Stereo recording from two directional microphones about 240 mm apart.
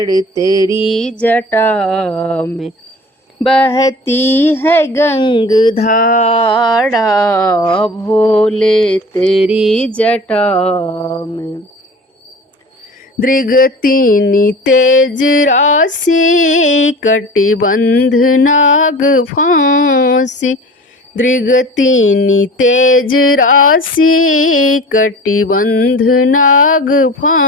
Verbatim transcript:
तेरी जटा में बहती है गंगधारा भोले तेरी जटा में। दृगतीनी तेज राशि कटिबंध नाग फांसी। दृगतीनी तेज राशि कटिबंध नाग फांसी।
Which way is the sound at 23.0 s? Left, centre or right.
Left.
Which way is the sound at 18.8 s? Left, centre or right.
Left.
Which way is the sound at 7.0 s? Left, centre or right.
Centre.